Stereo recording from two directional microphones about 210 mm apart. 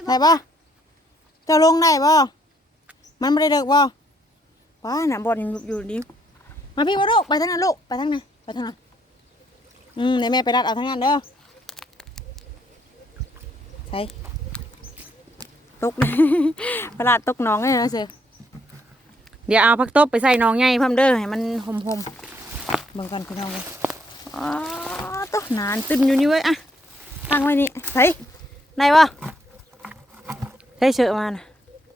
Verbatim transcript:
ได้บ่เจ้าลงได้บ่มันไม่ได้เลิกบ่ป้าหนาบอลอยู่ดิมาพี่มาลูกไปทางนั้นลูกไปทางไหนไปทางนั้นอืมเดี๋ยวแม่ไปรัดเอาทางนั้นเด้อใช่ตกปลาตกน้องเลยนะเสือเดี๋ยวเอาผักตบไปใส่น้องใหญ่เพิ่มเด้อให้มันหอมหอมเบิ่งกันพี่น้องเลยอ๋อตกนานตึ้นอยู่นี่เว้ยอะตั้งไว้นี่ใส่ไหนวะใส่เชือกมานะ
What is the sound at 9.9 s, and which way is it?
Speech, 20° left (ahead or behind).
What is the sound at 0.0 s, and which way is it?
Speech, 20° left (ahead or behind).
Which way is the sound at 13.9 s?
25° left (ahead or behind).